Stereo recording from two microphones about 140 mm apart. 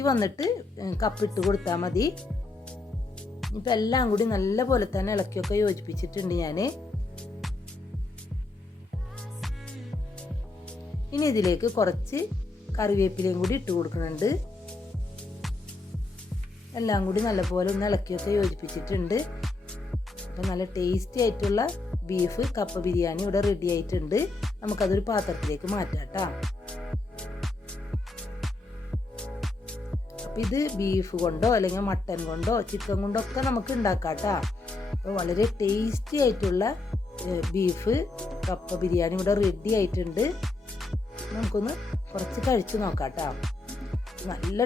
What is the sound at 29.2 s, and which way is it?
Music, 5° left (ahead or behind).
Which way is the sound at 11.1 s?
25° left (ahead or behind).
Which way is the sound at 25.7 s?
20° left (ahead or behind).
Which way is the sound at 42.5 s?
20° left (ahead or behind).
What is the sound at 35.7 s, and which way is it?
Speech, 20° left (ahead or behind).